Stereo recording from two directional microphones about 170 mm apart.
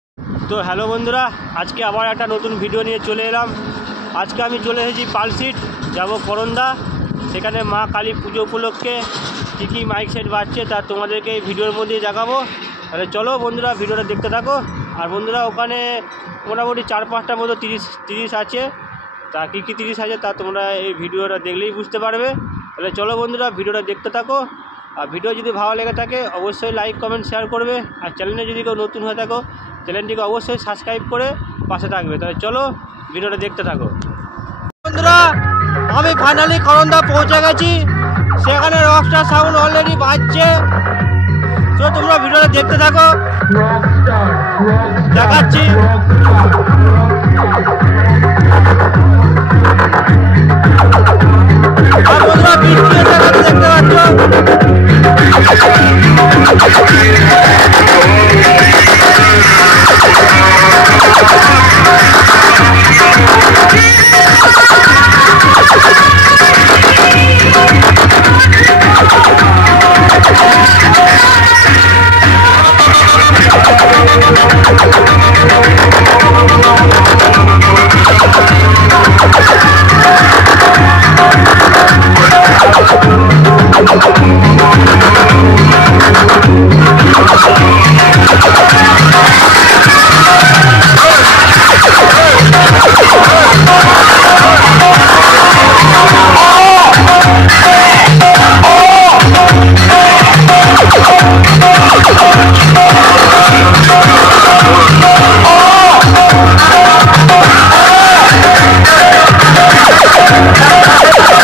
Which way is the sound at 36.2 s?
5° left (ahead or behind).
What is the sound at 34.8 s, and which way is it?
Speech, centre (ahead or behind).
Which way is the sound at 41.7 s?
10° left (ahead or behind).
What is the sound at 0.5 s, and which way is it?
Speech, 10° left (ahead or behind).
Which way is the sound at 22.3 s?
10° left (ahead or behind).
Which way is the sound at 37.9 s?
25° left (ahead or behind).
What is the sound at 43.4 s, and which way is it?
Music, 10° left (ahead or behind).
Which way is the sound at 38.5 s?
5° left (ahead or behind).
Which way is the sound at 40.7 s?
25° left (ahead or behind).